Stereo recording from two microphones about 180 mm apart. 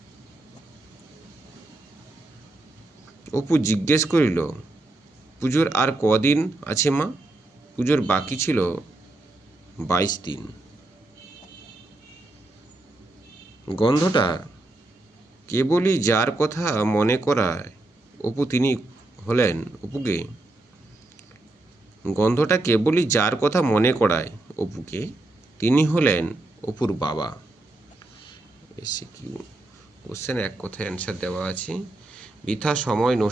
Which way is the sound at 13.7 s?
30° left (ahead or behind).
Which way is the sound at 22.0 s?
15° left (ahead or behind).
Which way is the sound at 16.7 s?
15° left (ahead or behind).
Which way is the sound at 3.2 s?
15° left (ahead or behind).